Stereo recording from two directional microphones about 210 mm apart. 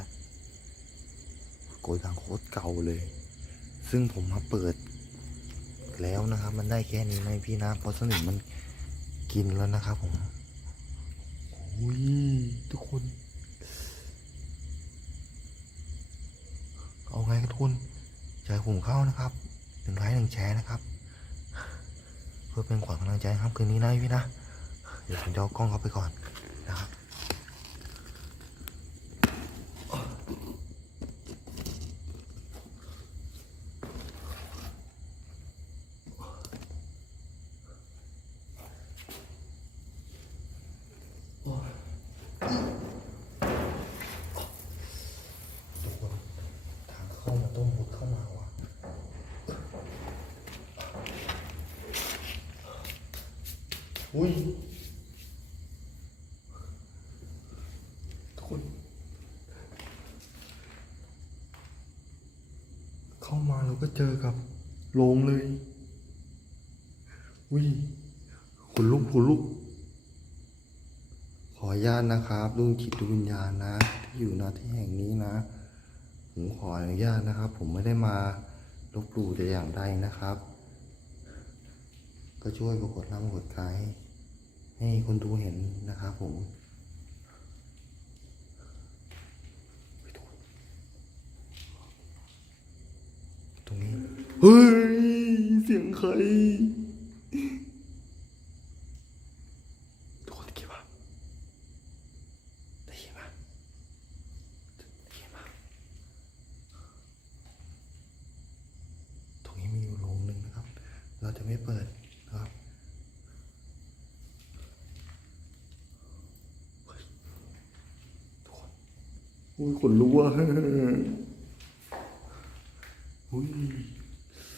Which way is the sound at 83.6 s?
15° left (ahead or behind).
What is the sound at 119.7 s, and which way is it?
A man's voice, 10° right (ahead or behind).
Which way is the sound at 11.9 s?
5° right (ahead or behind).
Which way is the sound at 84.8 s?
10° left (ahead or behind).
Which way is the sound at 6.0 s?
Centre (ahead or behind).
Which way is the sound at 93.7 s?
Centre (ahead or behind).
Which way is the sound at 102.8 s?
Centre (ahead or behind).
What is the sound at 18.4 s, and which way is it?
Speech, 5° right (ahead or behind).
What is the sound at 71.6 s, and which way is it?
Speech, centre (ahead or behind).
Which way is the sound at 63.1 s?
15° left (ahead or behind).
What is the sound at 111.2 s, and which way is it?
Cricket, centre (ahead or behind).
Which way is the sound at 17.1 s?
5° right (ahead or behind).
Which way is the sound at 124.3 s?
5° right (ahead or behind).